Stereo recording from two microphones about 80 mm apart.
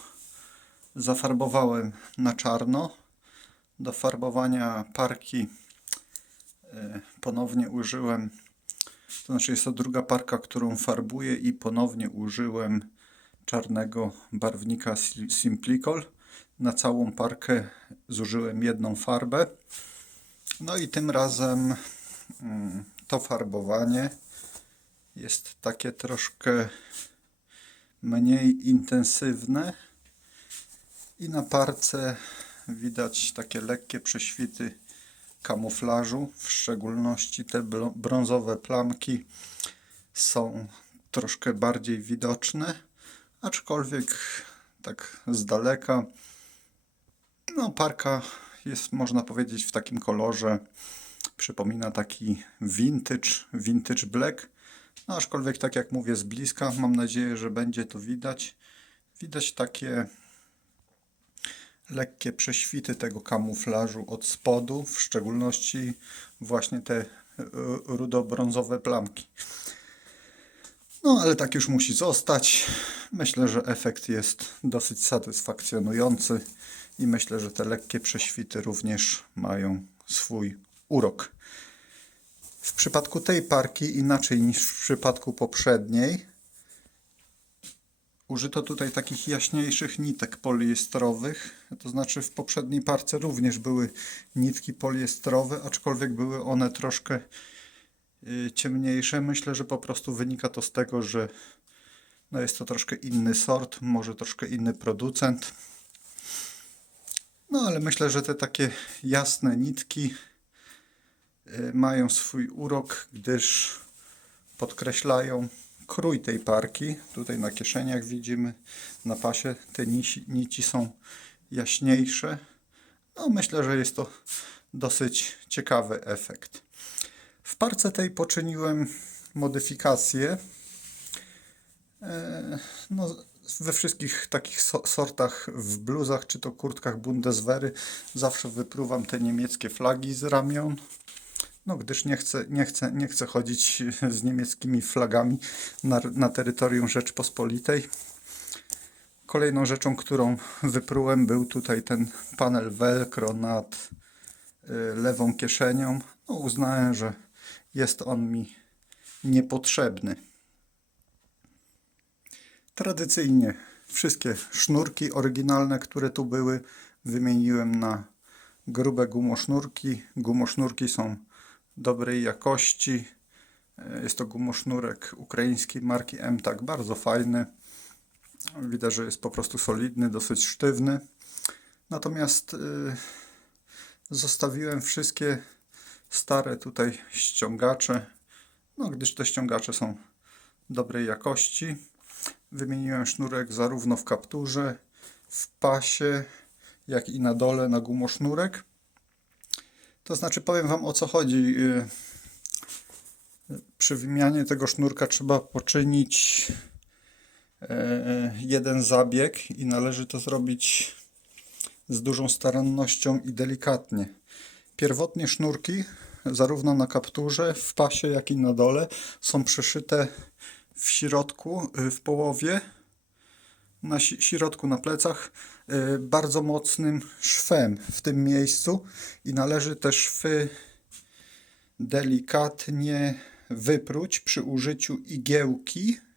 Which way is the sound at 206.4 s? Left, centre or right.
Left.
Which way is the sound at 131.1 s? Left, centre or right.
Left.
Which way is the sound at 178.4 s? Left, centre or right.
Left.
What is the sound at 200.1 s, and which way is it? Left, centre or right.
Speech, left.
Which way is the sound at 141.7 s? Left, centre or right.
Left.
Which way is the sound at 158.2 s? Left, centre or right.
Centre.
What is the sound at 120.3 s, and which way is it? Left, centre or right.
Speech, centre.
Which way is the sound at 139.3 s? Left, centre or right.
Centre.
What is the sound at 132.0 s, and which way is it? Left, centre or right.
Speech, left.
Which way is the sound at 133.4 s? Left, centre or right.
Left.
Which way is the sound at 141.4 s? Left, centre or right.
Left.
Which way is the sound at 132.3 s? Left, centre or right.
Left.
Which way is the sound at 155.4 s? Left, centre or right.
Left.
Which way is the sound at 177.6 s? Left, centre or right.
Left.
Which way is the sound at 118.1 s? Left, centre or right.
Centre.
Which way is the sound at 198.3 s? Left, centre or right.
Left.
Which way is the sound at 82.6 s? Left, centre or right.
Left.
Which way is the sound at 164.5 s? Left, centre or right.
Left.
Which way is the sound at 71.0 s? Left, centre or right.
Centre.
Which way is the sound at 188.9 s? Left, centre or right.
Centre.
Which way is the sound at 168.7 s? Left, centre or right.
Left.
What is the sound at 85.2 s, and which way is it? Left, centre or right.
Speech, left.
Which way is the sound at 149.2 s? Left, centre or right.
Left.